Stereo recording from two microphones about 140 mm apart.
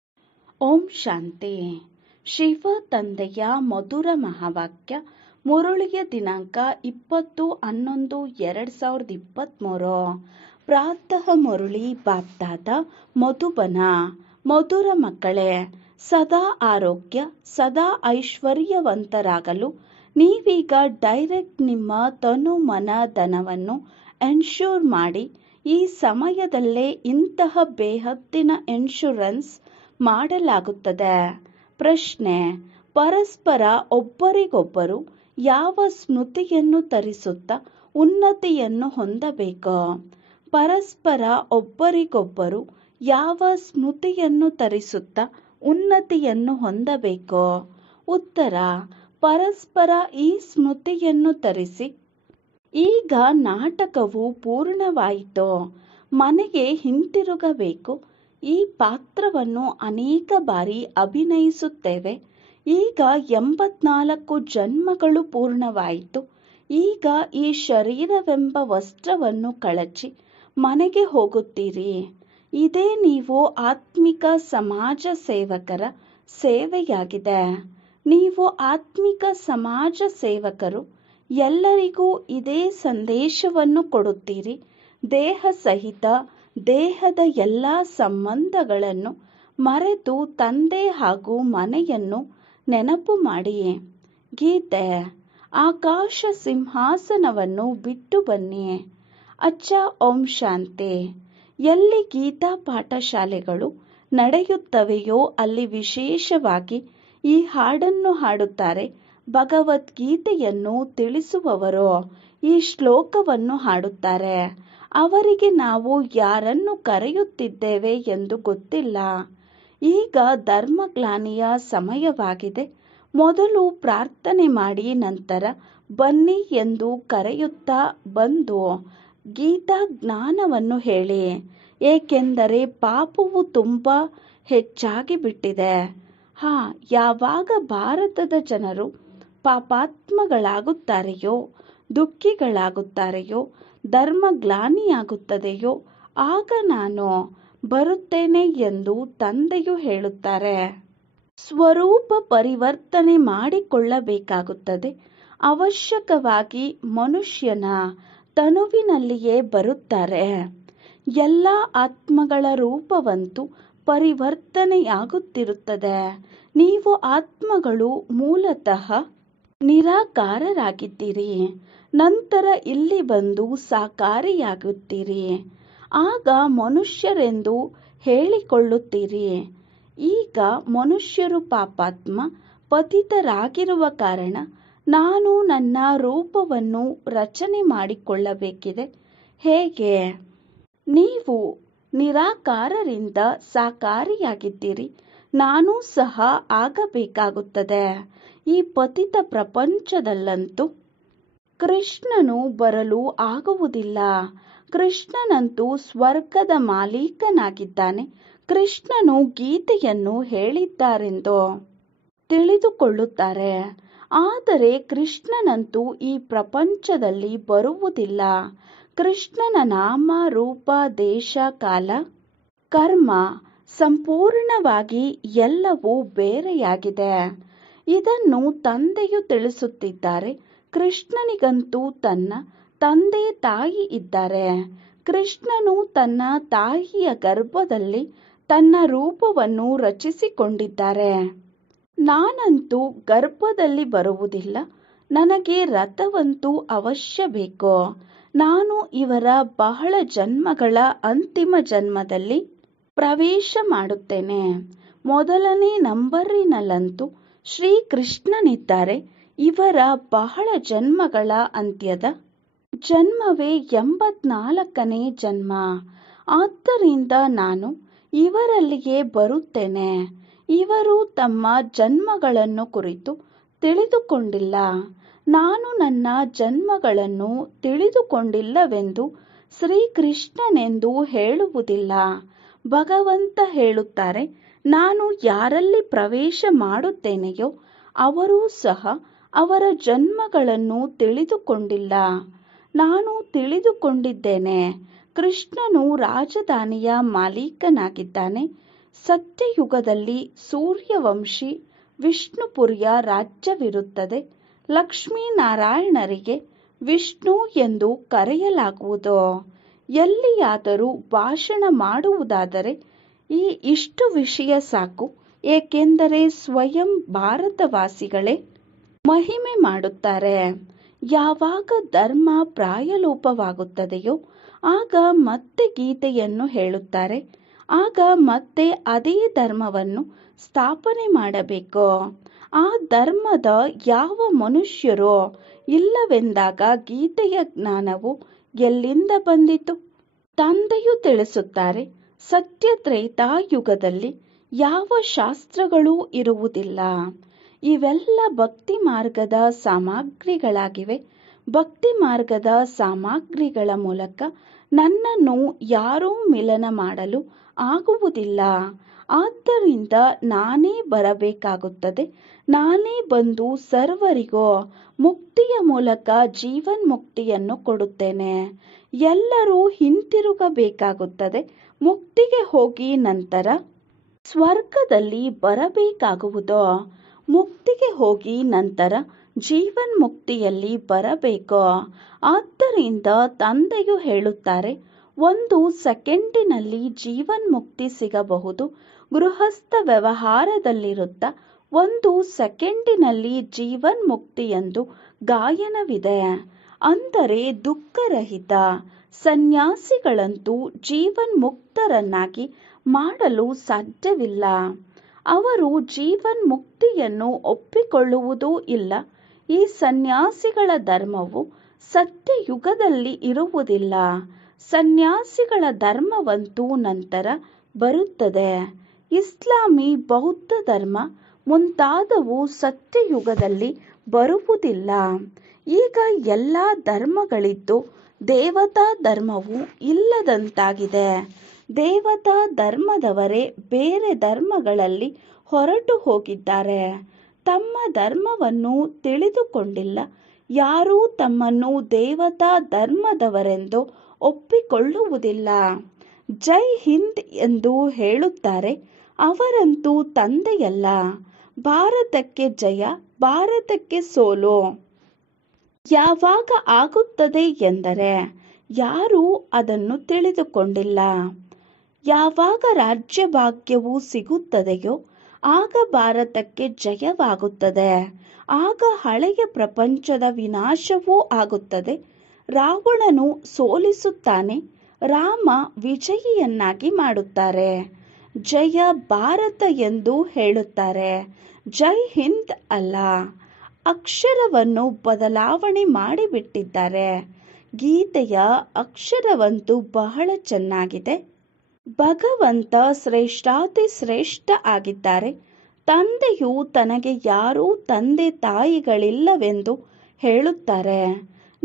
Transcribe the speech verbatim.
ಓಂ ಶಾಂತಿ. ಶಿವ ತಂದೆಯ ಮಧುರ ಮಹಾವಾಕ್ಯ. ಮುರುಳಿಯ ದಿನಾಂಕ ಇಪ್ಪತ್ತು ಹನ್ನೊಂದು ಎರಡ್ ಸಾವಿರದ ಇಪ್ಪತ್ತ್ಮೂರು. ಪ್ರಾತಃ ಮುರುಳಿ ಬಾಪ್ದಾದ ಮಧುಬನ. ಮಧುರ ಮಕ್ಕಳೇ, ಸದಾ ಆರೋಗ್ಯ ಸದಾ ಐಶ್ವರ್ಯವಂತರಾಗಲು ನೀವೀಗ ಡೈರೆಕ್ಟ್ ನಿಮ್ಮ ತನು ಮನ ಧನವನ್ನು ಎನ್ಶೂರ್ ಮಾಡಿ ಈ ಸಮಯದಲ್ಲೇ ಇಂತಹ ಬೇಹದ್ದಿನ ಇನ್ಶೂರೆನ್ಸ್ ಮಾಡಲಾಗುತ್ತದೆ. ಪ್ರಶ್ನೆ: ಪರಸ್ಪರ ಒಬ್ಬರಿಗೊಬ್ಬರು ಯಾವ ಸ್ಮೃತಿಯನ್ನು ತರಿಸುತ್ತಾ ಉನ್ನತಿಯನ್ನು ಹೊಂದಬೇಕು? ಪರಸ್ಪರ ಒಬ್ಬರಿಗೊಬ್ಬರು ಯಾವ ಸ್ಮೃತಿಯನ್ನು ತರಿಸುತ್ತಾ ಉನ್ನತಿಯನ್ನು ಹೊಂದಬೇಕು? ಉತ್ತರ: ಪರಸ್ಪರ ಈ ಸ್ಮೃತಿಯನ್ನು ತರಿಸಿ. ಈಗ ನಾಟಕವು ಪೂರ್ಣವಾಯಿತು, ಮನೆಗೆ ಹಿಂತಿರುಗಬೇಕು. ಈ ಪಾತ್ರವನ್ನು ಅನೇಕ ಬಾರಿ ಅಭಿನಯಿಸುತ್ತೇವೆ. ಈಗ ಎಂಬತ್ನಾಲ್ಕು ಜನ್ಮಗಳು ಪೂರ್ಣವಾಯಿತು. ಈಗ ಈ ಶರೀರವೆಂಬ ವಸ್ತ್ರವನ್ನು ಕಳಚಿ ಮನೆಗೆ ಹೋಗುತ್ತೀರಿ. ಇದೇ ನೀವು ಆತ್ಮಿಕ ಸಮಾಜ ಸೇವಕರ ಸೇವೆಯಾಗಿದೆ. ನೀವು ಆತ್ಮಿಕ ಸಮಾಜ ಸೇವಕರು ಎಲ್ಲರಿಗೂ ಇದೇ ಸಂದೇಶವನ್ನು ಕೊಡುತ್ತೀರಿ. ದೇಹ ಸಹಿತ ದೇಹದ ಎಲ್ಲ ಸಂಬಂಧಗಳನ್ನು ಮರೆತು ತಂದೆ ಹಾಗೂ ಮನೆಯನ್ನು ನೆನಪು ಮಾಡಿ. ಗೀತೆ: ಆಕಾಶ ಸಿಂಹಾಸನವನ್ನು ಬಿಟ್ಟು ಬನ್ನಿ. ಅಚ್ಚ ಓಂ ಶಾಂತಿ. ಎಲ್ಲಿ ಗೀತಾ ಪಾಠಶಾಲೆಗಳು ನಡೆಯುತ್ತವೆಯೋ ಅಲ್ಲಿ ವಿಶೇಷವಾಗಿ ಈ ಹಾಡನ್ನು ಹಾಡುತ್ತಾರೆ. ಭಗವದ್ಗೀತೆಯನ್ನು ತಿಳಿಸುವವರು ಈ ಶ್ಲೋಕವನ್ನು ಹಾಡುತ್ತಾರೆ. ಅವರಿಗೆ ನಾವು ಯಾರನ್ನು ಕರೆಯುತ್ತಿದ್ದೇವೆ ಎಂದು ಗೊತ್ತಿಲ್ಲ. ಈಗ ಧರ್ಮಗ್ಲಾನಿಯ ಸಮಯವಾಗಿದೆ. ಮೊದಲು ಪ್ರಾರ್ಥನೆ ಮಾಡಿ ನಂತರ ಬನ್ನಿ ಎಂದು ಕರೆಯುತ್ತಾ ಬಂದು ಗೀತಾ ಜ್ಞಾನವನ್ನು ಹೇಳಿ. ಏಕೆಂದರೆ ಪಾಪವು ತುಂಬ ಹೆಚ್ಚಾಗಿ ಬಿಟ್ಟಿದೆ. ಹಾ, ಯಾವಾಗ ಭಾರತದ ಜನರು ಪಾಪಾತ್ಮಗಳಾಗುತ್ತಾರೆಯೋ, ದುಃಖಿಗಳಾಗುತ್ತಾರೆಯೋ, ಧರ್ಮಗ್ಲಾನಿಯಾಗುತ್ತದೆಯೋ ಆಗ ನಾನು ಬರುತ್ತೇನೆ ಎಂದು ತಂದೆಯು ಹೇಳುತ್ತಾರೆ. ಸ್ವರೂಪ ಪರಿವರ್ತನೆ ಮಾಡಿಕೊಳ್ಳಬೇಕಾಗುತ್ತದೆ. ಅವಶ್ಯಕವಾಗಿ ಮನುಷ್ಯನ ತನುವಿನಲ್ಲಿಯೇ ಬರುತ್ತಾರೆ. ಎಲ್ಲ ಆತ್ಮಗಳ ರೂಪವಂತೂ ಪರಿವರ್ತನೆಯಾಗುತ್ತಿರುತ್ತದೆ. ನೀವು ಆತ್ಮಗಳು ಮೂಲತಃ ನಿರಾಕಾರರಾಗಿದ್ದೀರಿ. ನಂತರ ಇಲ್ಲಿ ಬಂದು ಸಾಕಾರಿಯಾಗುತ್ತೀರಿ. ಆಗ ಮನುಷ್ಯರೆಂದು ಹೇಳಿಕೊಳ್ಳುತ್ತೀರಿ. ಈಗ ಮನುಷ್ಯರು ಪಾಪಾತ್ಮ ಪತಿತರಾಗಿರುವ ಕಾರಣ ನಾನು ನನ್ನ ರೂಪವನ್ನು ರಚನೆ ಮಾಡಿಕೊಳ್ಳಬೇಕಿದೆ. ಹೇಗೆ? ನೀವು ನಿರಾಕಾರರಿಂದ ಸಾಕಾರಿಯಾಗಿದ್ದೀರಿ. ನಾನೂ ಸಹ ಆಗಬೇಕಾಗುತ್ತದೆ. ಈ ಪತಿತ ಪ್ರಪಂಚದಲ್ಲಂತೂ ಕೃಷ್ಣನು ಬರಲು ಆಗುವುದಿಲ್ಲ. ಕೃಷ್ಣನಂತೂ ಸ್ವರ್ಗದ ಮಾಲೀಕನಾಗಿದ್ದಾನೆ. ಕೃಷ್ಣನು ಗೀತೆಯನ್ನು ಹೇಳಿದ್ದಾರೆಂದು ತಿಳಿದುಕೊಳ್ಳುತ್ತಾರೆ. ಆದರೆ ಕೃಷ್ಣನಂತೂ ಈ ಪ್ರಪಂಚದಲ್ಲಿ ಬರುವುದಿಲ್ಲ. ಕೃಷ್ಣನ ನಾಮ ರೂಪ ದೇಶ ಕಾಲ ಕರ್ಮ ಸಂಪೂರ್ಣವಾಗಿ ಎಲ್ಲವೂ ಬೇರೆಯಾಗಿದೆ. ಇದನ್ನು ತಂದೆಯು ತಿಳಿಸುತ್ತಿದ್ದಾರೆ. ಕೃಷ್ಣನಿಗಂತೂ ತನ್ನ ತಂದೆ ತಾಯಿ ಇದ್ದಾರೆ. ಕೃಷ್ಣನು ತನ್ನ ತಾಯಿಯ ಗರ್ಭದಲ್ಲಿ ತನ್ನ ರೂಪವನ್ನು ರಚಿಸಿಕೊಂಡಿದ್ದಾರೆ. ನಾನಂತೂ ಗರ್ಭದಲ್ಲಿ ಬರುವುದಿಲ್ಲ. ನನಗೆ ರಥವಂತೂ ಅವಶ್ಯ ಬೇಕು. ನಾನು ಇವರ ಬಹಳ ಜನ್ಮಗಳ ಅಂತಿಮ ಜನ್ಮದಲ್ಲಿ ಪ್ರವೇಶ ಮಾಡುತ್ತೇನೆ. ಮೊದಲನೇ ನಂಬರಿನಲ್ಲಂತೂ ಶ್ರೀಕೃಷ್ಣನಿದ್ದಾರೆ. ಇವರ ಬಹಳ ಜನ್ಮಗಳ ಅಂತ್ಯದ ಜನ್ಮವೇ ಎಂಬತ್ನಾಲ್ಕನೇ ಜನ್ಮ. ಆದ್ದರಿಂದ ನಾನು ಇವರಲ್ಲಿಗೆ ಬರುತ್ತೇನೆ. ಇವರು ತಮ್ಮ ಜನ್ಮಗಳನ್ನು ಕುರಿತು ತಿಳಿದುಕೊಂಡಿಲ್ಲ. ನಾನು ನನ್ನ ಜನ್ಮಗಳನ್ನು ತಿಳಿದುಕೊಂಡಿಲ್ಲವೆಂದು ಶ್ರೀಕೃಷ್ಣನೆಂದು ಹೇಳುವುದಿಲ್ಲ. ಭಗವಂತ ಹೇಳುತ್ತಾರೆ, ನಾನು ಯಾರಲ್ಲಿ ಪ್ರವೇಶ ಮಾಡುತ್ತೇನೆಯೋ ಅವರೂ ಸಹ ಅವರ ಜನ್ಮಗಳನ್ನು ತಿಳಿದುಕೊಂಡಿಲ್ಲ. ನಾನು ತಿಳಿದುಕೊಂಡಿದ್ದೇನೆ. ಕೃಷ್ಣನು ರಾಜಧಾನಿಯ ಮಾಲೀಕನಾಗಿದ್ದಾನೆ. ಸತ್ಯಯುಗದಲ್ಲಿ ಸೂರ್ಯವಂಶಿ ವಿಷ್ಣುಪುರಿಯ ರಾಜ್ಯವಿರುತ್ತದೆ. ಲಕ್ಷ್ಮೀನಾರಾಯಣರಿಗೆ ವಿಷ್ಣು ಎಂದು ಕರೆಯಲಾಗುವುದು. ಎಲ್ಲಿಯಾದರೂ ಭಾಷಣ ಮಾಡುವುದಾದರೆ ಈ ಇಷ್ಟು ವಿಷಯ ಸಾಕು. ಏಕೆಂದರೆ ಸ್ವಯಂ ಭಾರತವಾಸಿಗಳೇ ಮಹಿಮೆ ಮಾಡುತ್ತಾರೆ. ಯಾವಾಗ ಧರ್ಮ ಪ್ರಾಯಲೋಪವಾಗುತ್ತದೆಯೋ ಆಗ ಮತ್ತೆ ಗೀತೆಯನ್ನು ಹೇಳುತ್ತಾರೆ. ಆಗ ಮತ್ತೆ ಅದೇ ಧರ್ಮವನ್ನು ಸ್ಥಾಪನೆ ಮಾಡಬೇಕು. ಆ ಧರ್ಮದ ಯಾವ ಮನುಷ್ಯರೋ ಇಲ್ಲವೆಂದಾಗ ಗೀತೆಯ ಜ್ಞಾನವು ಎಲ್ಲಿಂದ ಬಂದಿತು? ತಂದೆಯು ತಿಳಿಸುತ್ತಾರೆ, ಸತ್ಯತ್ರೇತಾಯುಗದಲ್ಲಿ ಯಾವ ಶಾಸ್ತ್ರಗಳೂ ಇರುವುದಿಲ್ಲ. ಇವೆಲ್ಲ ಭಕ್ತಿ ಮಾರ್ಗದ ಸಾಮಗ್ರಿಗಳಾಗಿವೆ. ಭಕ್ತಿ ಮಾರ್ಗದ ಸಾಮಗ್ರಿಗಳ ಮೂಲಕ ನನ್ನನ್ನು ಯಾರೂ ಮಿಲನ ಮಾಡಲು ಆಗುವುದಿಲ್ಲ. ಆದ್ದರಿಂದ ನಾನೇ ಬರಬೇಕಾಗುತ್ತದೆ. ನಾನೇ ಬಂದು ಸರ್ವರಿಗೂ ಮುಕ್ತಿಯ ಮೂಲಕ ಜೀವನ್ಮುಕ್ತಿಯನ್ನು ಕೊಡುತ್ತೇನೆ. ಎಲ್ಲರೂ ಹಿಂತಿರುಗಬೇಕಾಗುತ್ತದೆ. ಮುಕ್ತಿಗೆ ಹೋಗಿ ನಂತರ ಸ್ವರ್ಗದಲ್ಲಿ ಬರಬೇಕಾಗುವುದು. ಮುಕ್ತಿಗೆ ಹೋಗಿ ನಂತರ ಜೀವನ್ಮುಕ್ತಿಯಲ್ಲಿ ಬರಬೇಕು. ಆದ್ದರಿಂದ ತಂದೆಯು ಹೇಳುತ್ತಾರೆ, ಒಂದು ಸೆಕೆಂಡಿನಲ್ಲಿ ಜೀವನ್ಮುಕ್ತಿ ಸಿಗಬಹುದು. ಗೃಹಸ್ಥ ವ್ಯವಹಾರದಲ್ಲಿರುತ್ತ ಒಂದು ಸೆಕೆಂಡಿನಲ್ಲಿ ಜೀವನ್ಮುಕ್ತಿ ಎಂದು ಗಾಯನವಿದೆ. ಅಂದರೆ ದುಃಖರಹಿತ ಸನ್ಯಾಸಿಗಳಂತೂ ಜೀವನ್ಮುಕ್ತರನ್ನಾಗಿ ಮಾಡಲು ಸಾಧ್ಯವಿಲ್ಲ. ಅವರು ಜೀವನ್ಮುಕ್ತಿಯನ್ನು ಒಪ್ಪಿಕೊಳ್ಳುವುದೂ ಇಲ್ಲ. ಈ ಸನ್ಯಾಸಿಗಳ ಧರ್ಮವು ಸತ್ಯಯುಗದಲ್ಲಿ ಇರುವುದಿಲ್ಲ. ಸನ್ಯಾಸಿಗಳ ಧರ್ಮವಂತೂ ನಂತರ ಬರುತ್ತದೆ. ಇಸ್ಲಾಮಿ ಬೌದ್ಧ ಧರ್ಮ ಮುಂತಾದವು ಸತ್ಯಯುಗದಲ್ಲಿ ಬರುವುದಿಲ್ಲ. ಈಗ ಎಲ್ಲ ಧರ್ಮಗಳಿದ್ದು ದೇವತಾ ಧರ್ಮವು ಇಲ್ಲದಂತಾಗಿದೆ. ದೇವತಾ ಧರ್ಮದವರೇ ಬೇರೆ ಧರ್ಮಗಳಲ್ಲಿ ಹೊರಟು ಹೋಗಿದ್ದಾರೆ. ತಮ್ಮ ಧರ್ಮವನ್ನು ತಿಳಿದುಕೊಂಡಿಲ್ಲ. ಯಾರೂ ತಮ್ಮನ್ನು ದೇವತಾ ಧರ್ಮದವರೆಂದು ಒಪ್ಪಿಕೊಳ್ಳುವುದಿಲ್ಲ. ಜೈ ಹಿಂದ್ ಎಂದು ಹೇಳುತ್ತಾರೆ. ಅವರಂತೂ ತಂದೆಯಲ್ಲ. ಭಾರತಕ್ಕೆ ಜಯ, ಭಾರತಕ್ಕೆ ಸೋಲು ಯಾವಾಗ ಆಗುತ್ತದೆ ಎಂದರೆ ಯಾರೂ ಅದನ್ನು ತಿಳಿದುಕೊಂಡಿಲ್ಲ. ಯಾವಾಗ ರಾಜ್ಯಭಾಗ್ಯವು ಸಿಗುತ್ತದೆಯೋ ಆಗ ಭಾರತಕ್ಕೆ ಜಯವಾಗುತ್ತದೆ. ಆಗ ಹಳೆಯ ಪ್ರಪಂಚದ ವಿನಾಶವೂ ಆಗುತ್ತದೆ. ರಾವಣನು ಸೋಲಿಸುತ್ತಾನೆ. ರಾಮ ವಿಜಯಿಯನ್ನಾಗಿ ಮಾಡುತ್ತಾರೆ. ಜಯ ಭಾರತ ಎಂದು ಹೇಳುತ್ತಾರೆ. ಜೈ ಹಿಂದ್ ಅಲ್ಲ. ಅಕ್ಷರವನ್ನು ಬದಲಾವಣೆ ಮಾಡಿಬಿಟ್ಟಿದ್ದಾರೆ. ಗೀತೆಯ ಅಕ್ಷರವಂತೂ ಬಹಳ ಚೆನ್ನಾಗಿದೆ. ಭಗವಂತ ಶ್ರೇಷ್ಠಾತಿ ಶ್ರೇಷ್ಠ ಆಗಿದ್ದಾರೆ. ತಂದೆಯು ತನಗೆ ಯಾರೂ ತಂದೆ ತಾಯಿಗಳಿಲ್ಲವೆಂದು ಹೇಳುತ್ತಾರೆ.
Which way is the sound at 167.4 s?
35° right (ahead or behind).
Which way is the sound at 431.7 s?
50° right (ahead or behind).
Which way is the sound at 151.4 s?
35° right (ahead or behind).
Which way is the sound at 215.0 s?
30° right (ahead or behind).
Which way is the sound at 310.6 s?
40° right (ahead or behind).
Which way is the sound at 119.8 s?
40° right (ahead or behind).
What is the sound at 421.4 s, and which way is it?
A woman's voice, 25° right (ahead or behind).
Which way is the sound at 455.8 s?
60° right (ahead or behind).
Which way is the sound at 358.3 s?
45° right (ahead or behind).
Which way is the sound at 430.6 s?
40° right (ahead or behind).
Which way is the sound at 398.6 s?
40° right (ahead or behind).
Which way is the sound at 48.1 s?
40° right (ahead or behind).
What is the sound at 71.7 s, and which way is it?
A woman's voice, 45° right (ahead or behind).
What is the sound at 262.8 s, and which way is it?
A woman's voice, 35° right (ahead or behind).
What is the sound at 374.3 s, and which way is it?
A woman's voice, 35° right (ahead or behind).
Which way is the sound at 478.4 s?
55° right (ahead or behind).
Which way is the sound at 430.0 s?
35° right (ahead or behind).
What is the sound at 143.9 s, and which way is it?
A woman's voice, 40° right (ahead or behind).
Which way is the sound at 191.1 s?
35° right (ahead or behind).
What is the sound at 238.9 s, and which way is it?
A woman's voice, 30° right (ahead or behind).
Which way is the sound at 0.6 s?
35° right (ahead or behind).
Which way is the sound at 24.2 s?
45° right (ahead or behind).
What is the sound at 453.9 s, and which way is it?
A woman's voice, 55° right (ahead or behind).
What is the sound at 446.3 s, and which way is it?
Speech, 50° right (ahead or behind).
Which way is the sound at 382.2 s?
35° right (ahead or behind).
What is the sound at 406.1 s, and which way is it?
A woman's voice, 30° right (ahead or behind).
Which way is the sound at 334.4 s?
35° right (ahead or behind).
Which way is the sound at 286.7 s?
40° right (ahead or behind).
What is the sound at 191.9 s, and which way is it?
A woman's voice, 35° right (ahead or behind).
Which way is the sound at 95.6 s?
40° right (ahead or behind).